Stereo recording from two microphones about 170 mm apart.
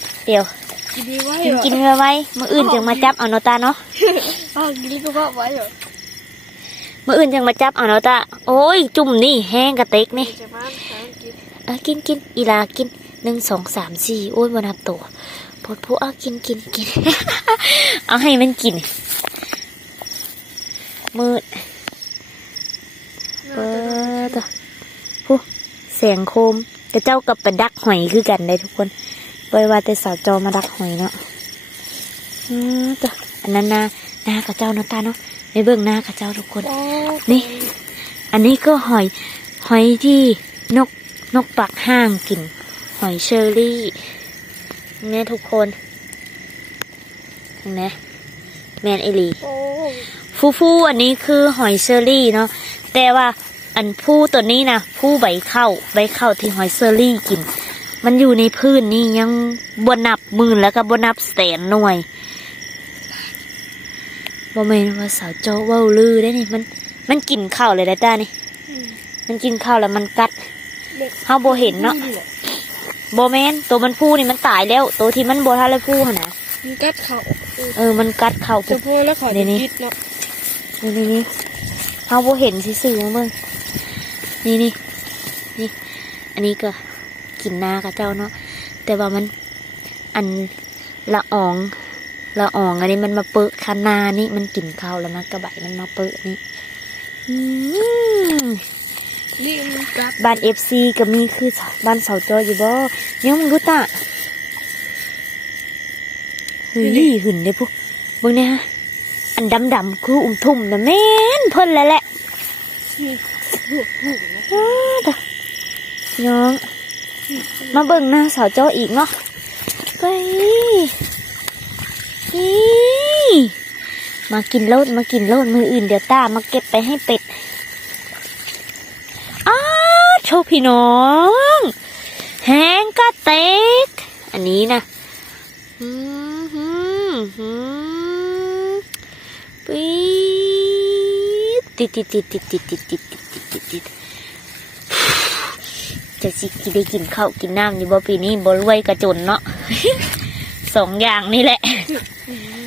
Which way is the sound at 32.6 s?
25° left (ahead or behind).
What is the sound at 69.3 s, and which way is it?
Speech, centre (ahead or behind).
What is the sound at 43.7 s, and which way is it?
Cricket, centre (ahead or behind).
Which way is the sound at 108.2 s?
10° left (ahead or behind).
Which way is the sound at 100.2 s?
10° left (ahead or behind).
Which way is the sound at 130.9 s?
Centre (ahead or behind).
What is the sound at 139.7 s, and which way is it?
Humming, 5° right (ahead or behind).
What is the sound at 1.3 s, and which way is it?
Speech, 45° right (ahead or behind).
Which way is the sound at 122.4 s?
Centre (ahead or behind).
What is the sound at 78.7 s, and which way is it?
Speech, 45° right (ahead or behind).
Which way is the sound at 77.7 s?
5° left (ahead or behind).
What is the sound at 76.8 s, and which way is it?
Speech, 50° right (ahead or behind).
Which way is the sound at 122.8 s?
Centre (ahead or behind).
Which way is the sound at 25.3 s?
10° left (ahead or behind).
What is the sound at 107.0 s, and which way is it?
Speech, 15° left (ahead or behind).